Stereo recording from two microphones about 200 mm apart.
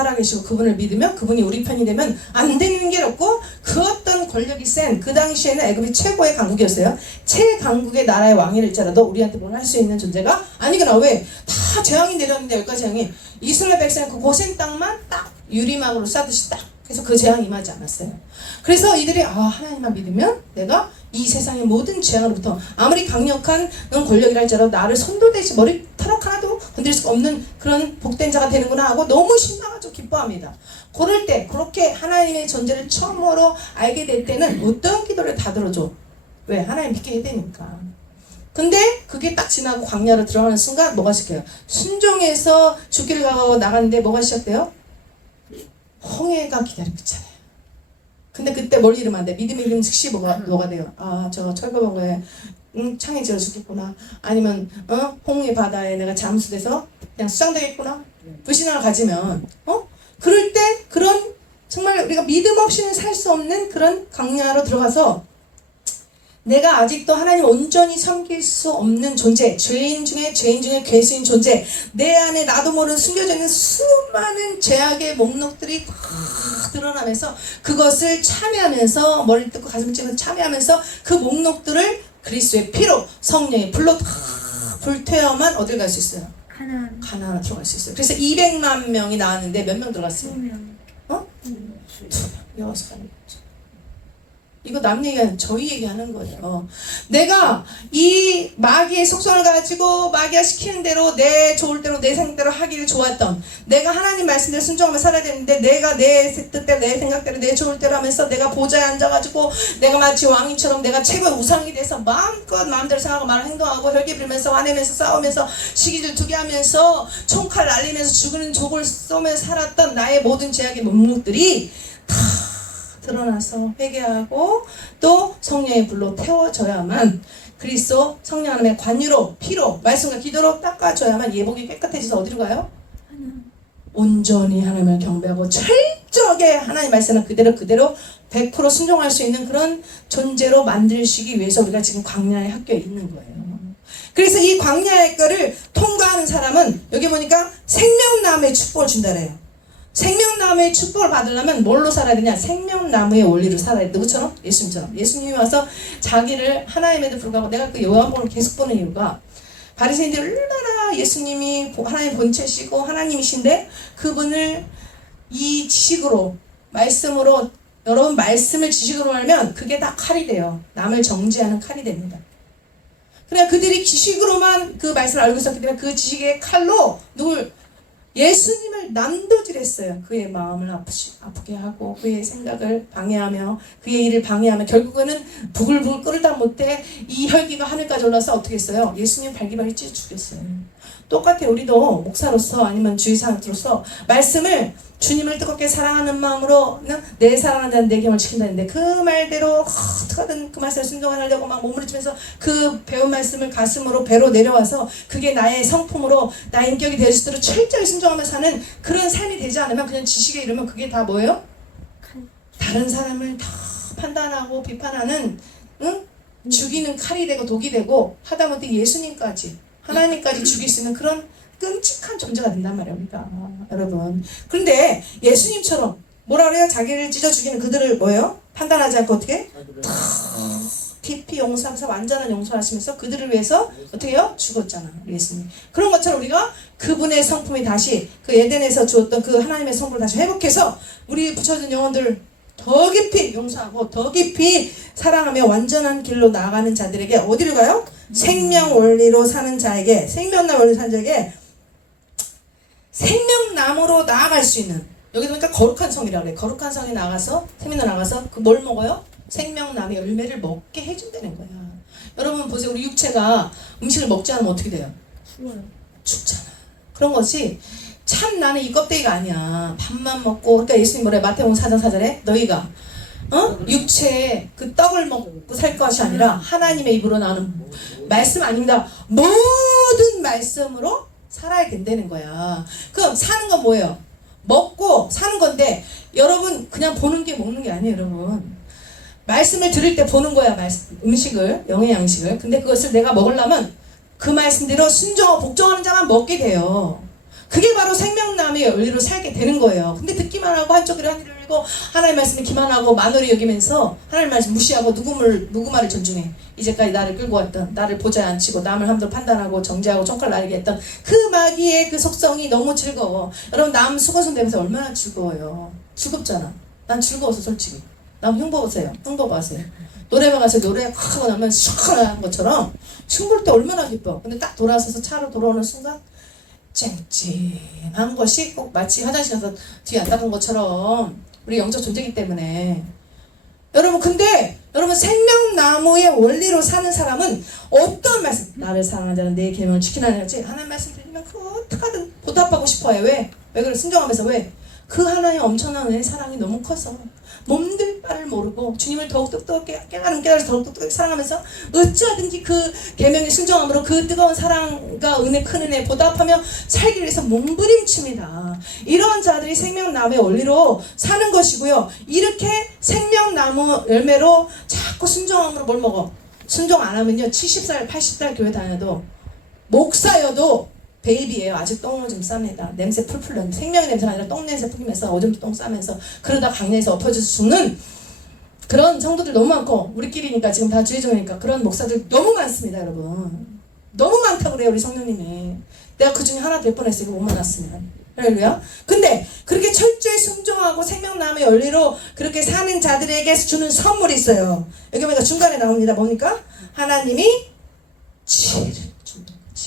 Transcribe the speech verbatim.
살아계시고 그분을 믿으면 그분이 우리 편이 되면 안 되는 게 없고 그 어떤 권력이 센 그 당시에는 애굽이 최고의 강국이었어요. 최강국의 나라의 왕위를 있잖아도 우리한테 뭘 할 수 있는 존재가 아니구나. 왜? 다 재앙이 내렸는데 여기까지 재앙이 이스라엘 백성은 그 고센 땅만 딱 유리막으로 싸듯이 딱 그래서 그 재앙이 임하지 않았어요. 그래서 이들이 아 하나님만 믿으면 내가 이 세상의 모든 재앙으로부터 아무리 강력한 권력이라 할지라도 나를 손도 대지 머리털 하나도 건드릴 수 없는 그런 복된 자가 되는구나 하고 너무 신나가지고 기뻐합니다. 그럴 때 그렇게 하나님의 존재를 처음으로 알게 될 때는 어떤 기도를 다 들어줘. 왜? 하나님 믿게 해야 되니까. 근데 그게 딱 지나고 광야로 들어가는 순간 뭐가 시켜요? 순종해서 죽기를 각오하고 나갔는데 뭐가 시작돼요? 홍해가 기다리고 있잖아요. 근데 그때 뭘 잃으면 안 돼. 믿음이 잃으면 즉시 뭐가, 뭐가 돼요? 아, 저 철거방구에 응, 창에 지어 죽겠구나. 아니면 어? 홍해 바다에 내가 잠수돼서 그냥 수장되겠구나. 불신앙을 가지면 어? 그럴 때 그런 정말 우리가 믿음 없이는 살 수 없는 그런 광야로 들어가서 내가 아직도 하나님 온전히 섬길 수 없는 존재, 죄인 중에 죄인 중에 괴수인 존재, 내 안에 나도 모르는 숨겨져 있는 수많은 죄악의 목록들이 다 드러나면서 그것을 참여하면서 머리를 뜯고 가슴을 찌면서 참여하면서 그 목록들을 그리스도의 피로 성령의 불로 다 불태워만 어딜 갈 수 있어요? 가나안. 가나안으로 들어갈 수 있어요. 그래서 이백만 명이 나왔는데 몇 명 들어갔어요? 두 명. 어? 음. 두 명. 여섯 명. 이거 남 얘기하는 저희 얘기하는 거예요. 내가 이 마귀의 속성을 가지고 마귀가 시키는 대로 내 좋을 대로 내 생각대로 하기를 좋았던 내가 하나님 말씀대로 순종하며 살아야 되는데 내가 내 뜻대로 내 생각대로 내 좋을 대로 하면서 내가 보좌에 앉아가지고 내가 마치 왕이처럼 내가 최고의 우상이 돼서 마음껏 마음대로 생각하고 말을 행동하고 혈기 부리면서 화내면서 싸우면서 시기를 두게 하면서 총칼 날리면서 죽는 족을 쏘며 살았던 나의 모든 죄악의 목록들이 다 드러나서 회개하고 또 성령의 불로 태워져야만 그리스도 성령 하나님의 관유로 피로 말씀과 기도로 닦아줘야만 예복이 깨끗해져서 어디로 가요? 온전히 하나님을 경배하고 철저하게 하나님 말씀을 그대로 그대로 백 퍼센트 순종할 수 있는 그런 존재로 만들시기 위해서 우리가 지금 광야의 학교에 있는 거예요. 그래서 이 광야의 거를 통과하는 사람은 여기 보니까 생명나무의 축복을 준다래요. 생명나무의 축복을 받으려면 뭘로 살아야 되냐? 생명나무의 원리로 살아야 돼. 누구처럼? 예수님처럼. 예수님이 와서 자기를 하나님에도 불구하고 내가 그 요한복음을 계속 보는 이유가 바리새인들이 얼마나 예수님이 하나님의 본체시고 하나님이신데 그분을 이 지식으로 말씀으로 여러분 말씀을 지식으로 알면 그게 다 칼이 돼요. 남을 정죄하는 칼이 됩니다. 그러니까 그들이 지식으로만 그 말씀을 알고 있었기 때문에 그 지식의 칼로 누굴 예수님을 난도질했어요. 그의 마음을 아프시, 아프게 하고 그의 생각을 방해하며 그의 일을 방해하며 결국에는 부글부글 끓다 못해 이 혈기가 하늘까지 올라서 어떻게 했어요? 예수님 발기발기 찢어 죽였어요. 똑같아. 우리도 목사로서 아니면 주의사로서 말씀을 주님을 뜨겁게 사랑하는 마음으로 내 사랑한다는 내 계명을 지킨다는데 그 말대로 어떻게든 그 말씀을 순종하려고 막 몸부림치면서 그 배운 말씀을 가슴으로 배로 내려와서 그게 나의 성품으로 나의 인격이 될 수 있도록 철저히 순종하며 사는 그런 삶이 되지 않으면 그냥 지식에 이르면 그게 다 뭐예요? 다른 사람을 다 판단하고 비판하는 응? 죽이는 칼이 되고 독이 되고 하다못해 예수님까지 하나님까지 죽일 수 있는 그런 끔찍한 존재가 된단 말입니다. 여러분. 그런데 예수님처럼 뭐라 그래요? 자기를 찢어 죽이는 그들을 뭐예요? 판단하지 않고 어떻게? 다 깊이 용서하면서 완전한 용서를 하시면서 그들을 위해서 어떻게 해요? 죽었잖아. 예수님. 그런 것처럼 우리가 그분의 성품이 다시 그 에덴에서 주었던 그 하나님의 성품을 다시 회복해서 우리 붙여진 영혼들을 더 깊이 용서하고 더 깊이 사랑하며 완전한 길로 나아가는 자들에게 어디로 가요? 생명 원리로 사는 자에게 생명나무 원리로 사는 자에게 생명나무로 나아갈 수 있는 여기 보니까 거룩한 성이라고 그래. 거룩한 성에 나가서 생명나무 나가서 그 뭘 먹어요? 생명나무의 열매를 먹게 해준다는 거야. 여러분 보세요. 우리 육체가 음식을 먹지 않으면 어떻게 돼요? 죽어요. 죽잖아. 그런 것이 참 나는 이 껍데기가 아니야. 밥만 먹고 그러니까 예수님 뭐래? 마태복음 사 장 사 절에 너희가 어? 육체에 그 떡을 먹고 살 것이 아니라 하나님의 입으로 나오는 말씀 아닙니다. 모든 말씀으로 살아야 된다는 거야. 그럼 사는 건 뭐예요? 먹고 사는 건데 여러분 그냥 보는 게 먹는 게 아니에요. 여러분 말씀을 들을 때 보는 거야. 말씀, 음식을 영의 양식을. 근데 그것을 내가 먹으려면 그 말씀대로 순종하고 복종하는 자만 먹게 돼요. 그게 바로 생명나무의 원리로 살게 되는 거예요. 근데 듣기만 하고 한쪽으로 한 일을 하고 하나님의 말씀을 기만하고 만월히 여기면서 하나님의 말씀 무시하고 누구를, 누구 말을 존중해. 이제까지 나를 끌고 왔던 나를 보좌에 앉히고 남을 함부로 판단하고 정죄하고 총칼 나르게 했던 그 마귀의 그 속성이 너무 즐거워. 여러분 남 수고순 되면서 얼마나 즐거워요. 즐겁잖아. 난 즐거워서 솔직히. 남 흉보세요. 흉보하세요. 노래방 가서 노래 하고 나면 시원한 것처럼 춤볼 때 얼마나 기뻐. 근데 딱 돌아서서 차로 돌아오는 순간 쨍쨍한 것이 꼭 마치 화장실 가서 뒤에 안 닦은 것처럼 우리 영적 존재이기 때문에 여러분 근데 여러분 생명나무의 원리로 사는 사람은 어떤 말씀 나를 사랑하는 자는 내 계명을 지키나니 하지 하나님 말씀 들리면 그 어떡하든 보답하고 싶어해. 왜? 왜 그래? 순종하면서 왜? 그 하나님의 엄청난 은혜의 사랑이 너무 커서 몸둘 바를 모르고 주님을 더욱 뜨겁게 깨달음 깨달아서 더욱 뜨겁게 사랑하면서 어찌하든지 그 계명에 순종함으로 그 뜨거운 사랑과 은혜 큰 은혜에 보답하며 살기 위해서 몸부림칩니다. 이런 자들이 생명나무의 원리로 사는 것이고요. 이렇게 생명나무 열매로 자꾸 순종함으로 뭘 먹어? 순종 안 하면요 칠십 살 팔십 살 교회 다녀도 목사여도 베이비예요. 아직 똥을 좀 쌉니다. 냄새 풀풀 나는 생명의 냄새가 아니라 똥 냄새 풍기면서 오줌 똥 싸면서 그러다 강내에서 엎어져서 죽는 그런 성도들 너무 많고 우리끼리니까 지금 다 주의 중이니까 그런 목사들 너무 많습니다. 여러분 너무 많다고 그래요. 우리 성령님이. 내가 그 중에 하나 될 뻔했어요. 이거 못 만났으면. 할렐루야. 근데 그렇게 철저히 순종하고 생명나무의 원리로 그렇게 사는 자들에게 주는 선물이 있어요. 여기 보니까 중간에 나옵니다. 뭡니까? 하나님이 지혜를 준다.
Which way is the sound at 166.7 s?
50° left (ahead or behind).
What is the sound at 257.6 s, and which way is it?
A woman's voice, 45° left (ahead or behind).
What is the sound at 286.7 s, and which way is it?
Speech, 45° left (ahead or behind).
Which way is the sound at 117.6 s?
45° left (ahead or behind).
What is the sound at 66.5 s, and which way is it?
A woman's voice, 45° left (ahead or behind).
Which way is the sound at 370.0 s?
45° left (ahead or behind).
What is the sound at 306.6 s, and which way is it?
Speech, 45° left (ahead or behind).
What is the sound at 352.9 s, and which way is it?
Speech, 45° left (ahead or behind).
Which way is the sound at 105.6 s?
45° left (ahead or behind).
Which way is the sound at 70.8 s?
45° left (ahead or behind).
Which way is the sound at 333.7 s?
45° left (ahead or behind).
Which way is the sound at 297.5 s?
45° left (ahead or behind).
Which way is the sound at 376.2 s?
45° left (ahead or behind).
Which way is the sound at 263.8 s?
45° left (ahead or behind).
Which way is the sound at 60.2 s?
45° left (ahead or behind).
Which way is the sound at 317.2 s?
45° left (ahead or behind).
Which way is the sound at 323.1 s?
45° left (ahead or behind).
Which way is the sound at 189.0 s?
45° left (ahead or behind).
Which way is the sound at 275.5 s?
45° left (ahead or behind).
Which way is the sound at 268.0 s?
45° left (ahead or behind).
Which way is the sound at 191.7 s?
50° left (ahead or behind).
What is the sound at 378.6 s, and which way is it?
A woman's voice, 45° left (ahead or behind).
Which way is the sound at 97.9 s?
45° left (ahead or behind).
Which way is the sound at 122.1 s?
45° left (ahead or behind).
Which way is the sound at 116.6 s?
45° left (ahead or behind).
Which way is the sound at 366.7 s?
45° left (ahead or behind).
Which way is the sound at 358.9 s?
45° left (ahead or behind).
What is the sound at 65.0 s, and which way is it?
A woman's voice, 45° left (ahead or behind).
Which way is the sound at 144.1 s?
45° left (ahead or behind).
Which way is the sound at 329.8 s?
45° left (ahead or behind).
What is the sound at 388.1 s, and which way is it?
A woman's voice, 45° left (ahead or behind).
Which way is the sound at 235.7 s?
45° left (ahead or behind).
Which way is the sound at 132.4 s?
45° left (ahead or behind).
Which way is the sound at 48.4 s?
45° left (ahead or behind).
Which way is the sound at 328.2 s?
45° left (ahead or behind).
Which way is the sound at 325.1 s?
60° left (ahead or behind).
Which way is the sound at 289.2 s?
45° left (ahead or behind).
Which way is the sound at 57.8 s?
45° left (ahead or behind).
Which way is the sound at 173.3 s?
45° left (ahead or behind).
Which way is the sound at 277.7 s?
45° left (ahead or behind).